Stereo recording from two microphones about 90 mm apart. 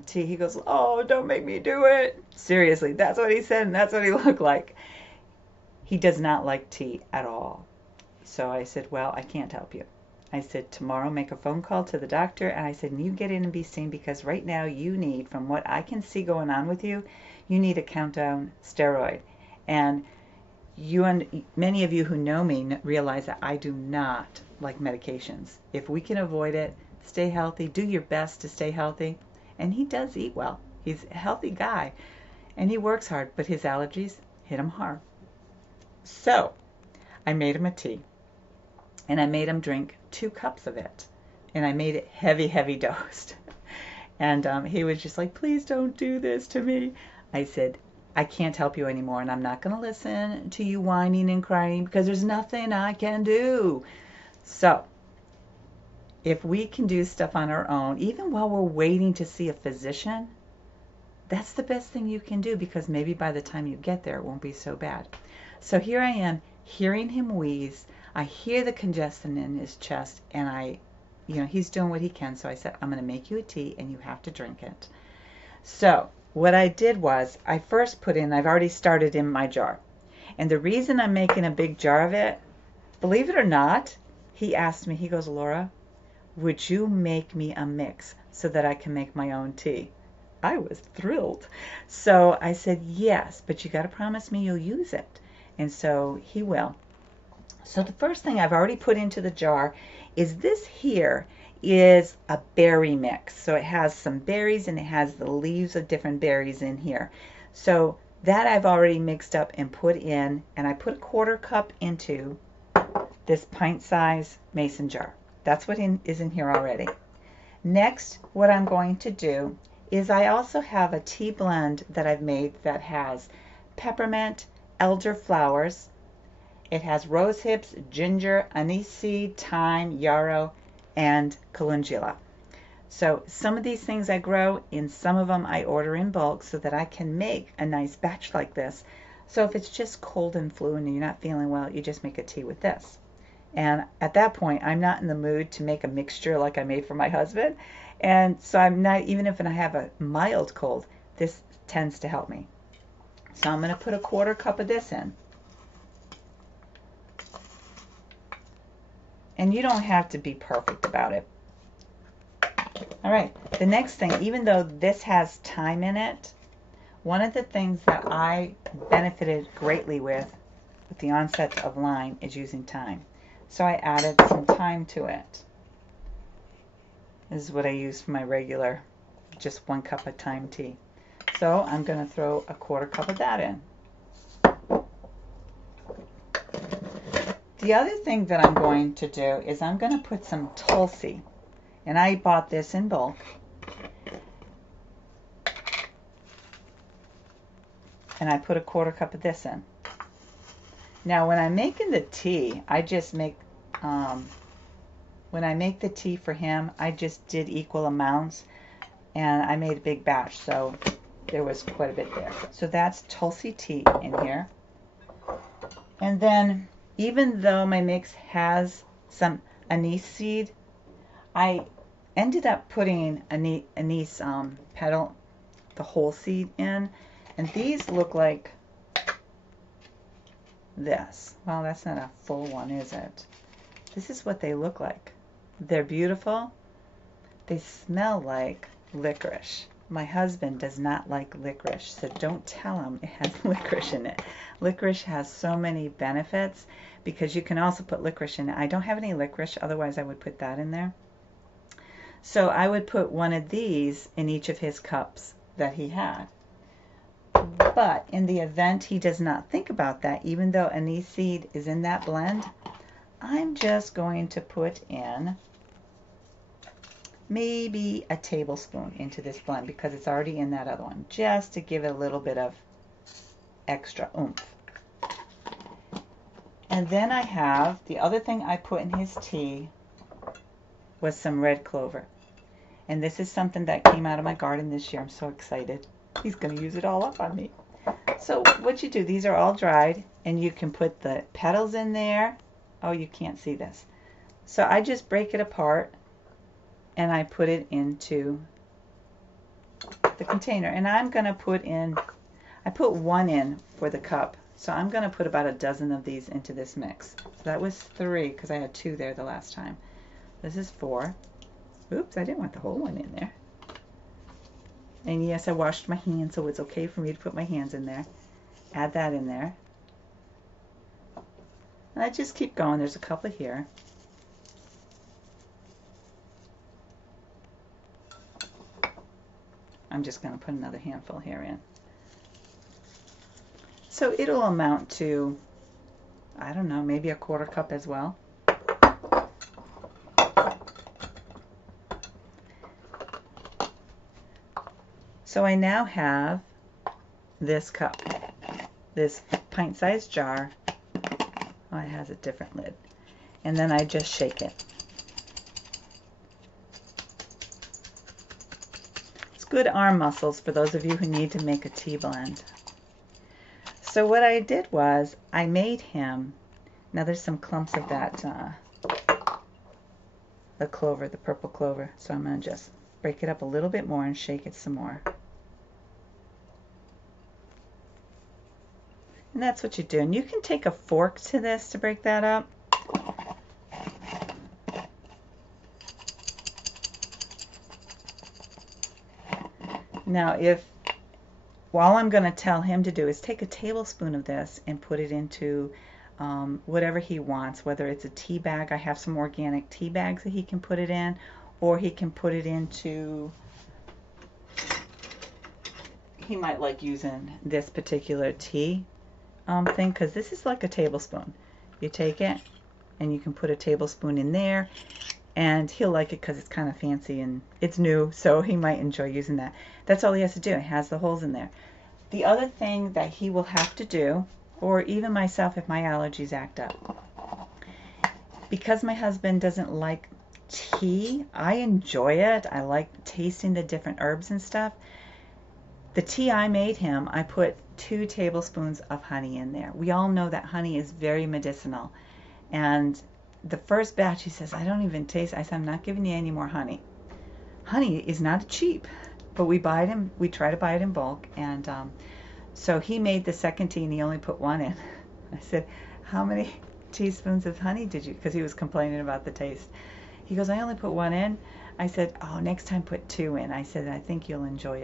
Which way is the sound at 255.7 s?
Centre (ahead or behind).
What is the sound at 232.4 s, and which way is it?
Speech, 5° left (ahead or behind).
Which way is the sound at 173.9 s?
30° left (ahead or behind).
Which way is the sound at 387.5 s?
10° right (ahead or behind).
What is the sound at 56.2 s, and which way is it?
Speech, 5° right (ahead or behind).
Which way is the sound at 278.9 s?
5° left (ahead or behind).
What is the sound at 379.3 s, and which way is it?
Speech, 5° left (ahead or behind).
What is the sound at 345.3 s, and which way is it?
Speech, centre (ahead or behind).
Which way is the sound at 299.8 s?
25° left (ahead or behind).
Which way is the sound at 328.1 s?
30° left (ahead or behind).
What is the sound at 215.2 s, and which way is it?
Mechanisms, 20° left (ahead or behind).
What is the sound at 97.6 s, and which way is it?
Speech, 15° left (ahead or behind).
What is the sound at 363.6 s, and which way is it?
Speech, centre (ahead or behind).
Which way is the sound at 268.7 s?
15° left (ahead or behind).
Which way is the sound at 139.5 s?
Centre (ahead or behind).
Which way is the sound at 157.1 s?
30° left (ahead or behind).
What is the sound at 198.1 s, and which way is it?
Shuffling cards, 20° left (ahead or behind).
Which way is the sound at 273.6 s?
5° left (ahead or behind).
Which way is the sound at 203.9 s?
20° left (ahead or behind).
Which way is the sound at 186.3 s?
20° left (ahead or behind).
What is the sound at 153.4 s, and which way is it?
Speech, 20° left (ahead or behind).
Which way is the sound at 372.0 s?
5° left (ahead or behind).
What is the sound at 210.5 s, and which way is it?
Speech, 20° left (ahead or behind).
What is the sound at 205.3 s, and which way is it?
Speech, 5° left (ahead or behind).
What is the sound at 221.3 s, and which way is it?
Speech, 10° left (ahead or behind).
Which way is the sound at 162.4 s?
20° left (ahead or behind).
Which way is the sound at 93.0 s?
Centre (ahead or behind).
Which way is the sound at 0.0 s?
Centre (ahead or behind).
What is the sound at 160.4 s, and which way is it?
Speech, 25° left (ahead or behind).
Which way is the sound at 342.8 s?
30° left (ahead or behind).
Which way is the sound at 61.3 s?
5° right (ahead or behind).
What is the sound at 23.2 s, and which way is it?
Speech, 5° right (ahead or behind).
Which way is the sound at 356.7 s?
45° right (ahead or behind).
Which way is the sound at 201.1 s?
5° left (ahead or behind).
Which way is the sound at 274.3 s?
25° left (ahead or behind).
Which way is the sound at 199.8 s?
20° left (ahead or behind).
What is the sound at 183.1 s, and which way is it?
Speech, 5° left (ahead or behind).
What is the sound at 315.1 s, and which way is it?
Speech, 5° right (ahead or behind).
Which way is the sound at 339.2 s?
20° left (ahead or behind).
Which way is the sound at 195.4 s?
20° left (ahead or behind).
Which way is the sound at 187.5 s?
10° left (ahead or behind).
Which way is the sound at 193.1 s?
15° left (ahead or behind).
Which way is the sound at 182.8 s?
25° left (ahead or behind).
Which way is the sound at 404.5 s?
5° left (ahead or behind).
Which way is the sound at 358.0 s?
30° right (ahead or behind).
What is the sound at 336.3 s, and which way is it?
Speech, 5° right (ahead or behind).